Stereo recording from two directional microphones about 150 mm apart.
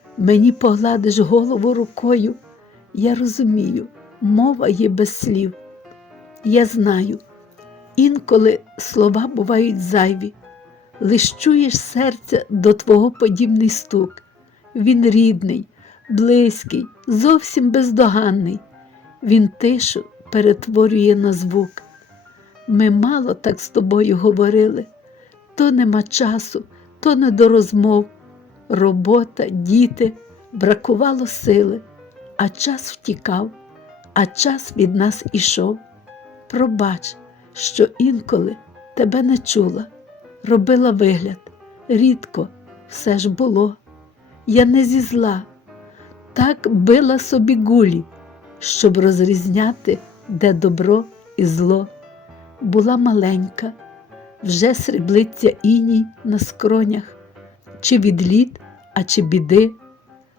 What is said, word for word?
Мені погладиш голову рукою, я розумію, мова є без слів. Я знаю, інколи слова бувають зайві, лиш чуєш серця до твого подібний стук. Він рідний, близький, зовсім бездоганний. Він тишу перетворює на звук. Ми мало так з тобою говорили. То нема часу, то не до розмов. Робота, діти, бракувало сили. А час втікав, а час від нас ішов. Пробач, що інколи тебе не чула. Робила вигляд, рідко все ж було. Я не зі зла, так била собі гулі, щоб розрізняти, де добро і зло. Була маленька, вже сріблиться іній на скронях, чи від літ, а чи біди.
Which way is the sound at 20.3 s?
45° left (ahead or behind).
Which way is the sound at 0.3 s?
50° left (ahead or behind).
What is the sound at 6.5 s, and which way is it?
A woman's voice, 50° left (ahead or behind).